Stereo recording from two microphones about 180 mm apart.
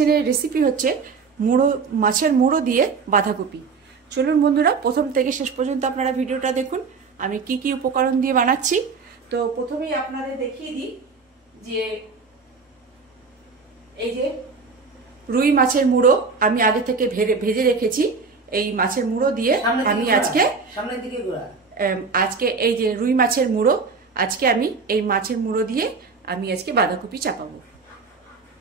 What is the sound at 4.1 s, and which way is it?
Speech, 65° right (ahead or behind).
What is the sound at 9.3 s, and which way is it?
Speech, 65° right (ahead or behind).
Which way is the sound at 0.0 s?
55° right (ahead or behind).